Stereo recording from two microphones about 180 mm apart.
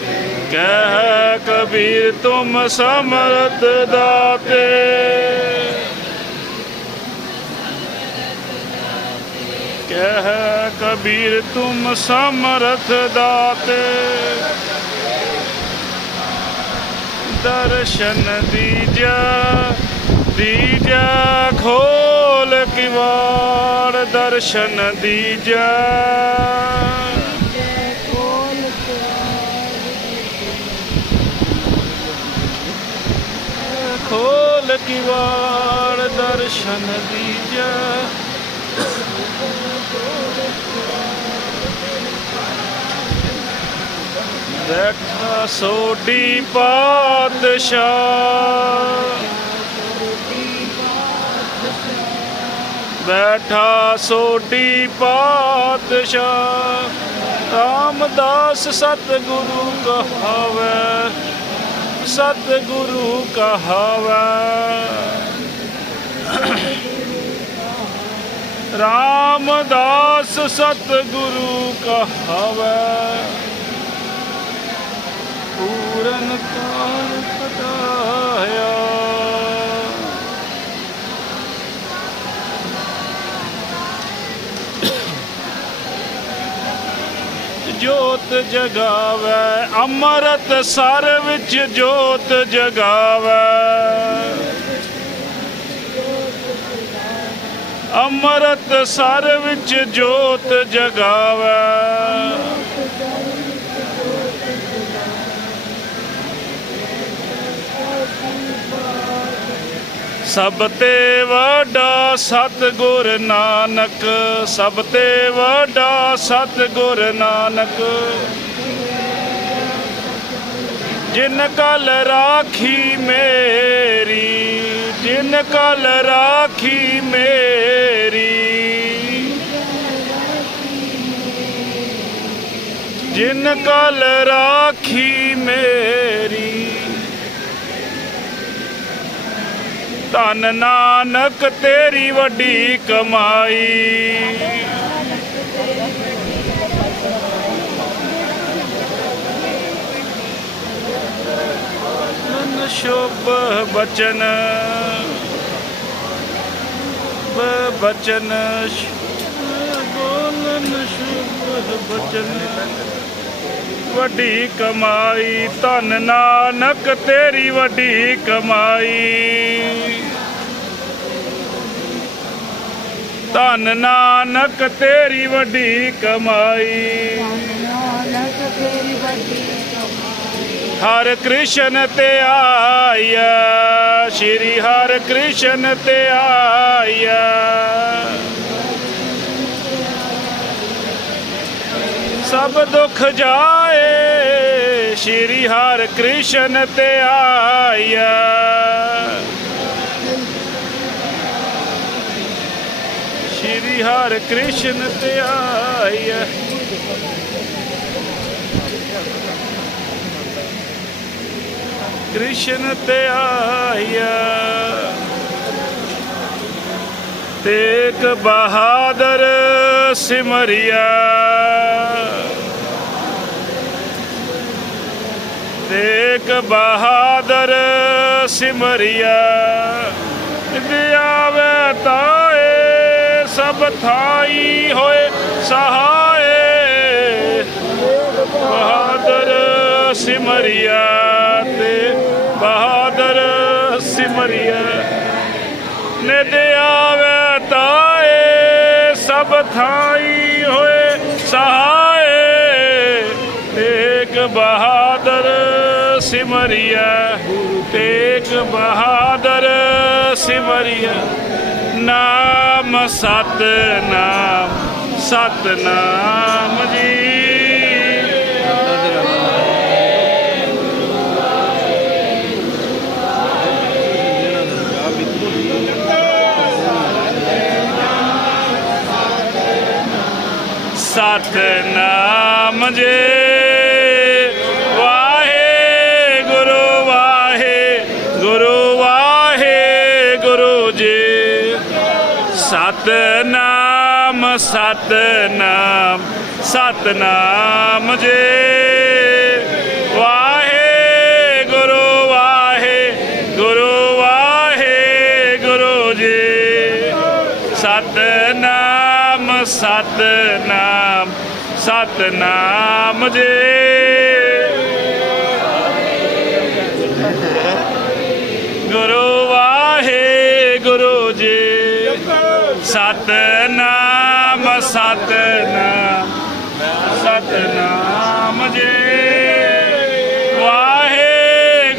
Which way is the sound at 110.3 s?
5° left (ahead or behind).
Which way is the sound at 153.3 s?
Centre (ahead or behind).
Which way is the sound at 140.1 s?
Centre (ahead or behind).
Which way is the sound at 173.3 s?
Centre (ahead or behind).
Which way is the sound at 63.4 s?
5° left (ahead or behind).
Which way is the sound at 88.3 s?
5° left (ahead or behind).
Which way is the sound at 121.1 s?
10° left (ahead or behind).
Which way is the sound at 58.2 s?
5° left (ahead or behind).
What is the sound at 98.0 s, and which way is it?
Speech, 5° left (ahead or behind).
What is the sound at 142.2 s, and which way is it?
Mantra, centre (ahead or behind).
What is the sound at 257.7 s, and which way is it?
Music, centre (ahead or behind).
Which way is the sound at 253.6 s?
5° right (ahead or behind).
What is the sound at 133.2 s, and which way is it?
Speech, 5° left (ahead or behind).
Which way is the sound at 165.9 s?
5° right (ahead or behind).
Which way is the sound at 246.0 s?
Centre (ahead or behind).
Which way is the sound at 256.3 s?
Centre (ahead or behind).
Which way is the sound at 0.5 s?
5° left (ahead or behind).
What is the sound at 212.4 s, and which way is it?
Speech, 5° left (ahead or behind).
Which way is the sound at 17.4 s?
5° left (ahead or behind).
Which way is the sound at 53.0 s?
5° left (ahead or behind).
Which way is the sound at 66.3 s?
Centre (ahead or behind).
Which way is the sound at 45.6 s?
5° left (ahead or behind).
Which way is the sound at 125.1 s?
10° left (ahead or behind).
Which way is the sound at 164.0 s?
5° right (ahead or behind).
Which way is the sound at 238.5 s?
5° left (ahead or behind).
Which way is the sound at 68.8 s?
Centre (ahead or behind).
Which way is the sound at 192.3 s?
5° left (ahead or behind).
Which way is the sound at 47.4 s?
5° left (ahead or behind).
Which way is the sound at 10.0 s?
5° left (ahead or behind).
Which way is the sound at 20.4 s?
5° left (ahead or behind).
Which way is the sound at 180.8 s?
5° left (ahead or behind).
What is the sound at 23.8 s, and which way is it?
Vehicle, 5° left (ahead or behind).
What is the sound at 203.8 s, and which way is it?
Speech, 5° left (ahead or behind).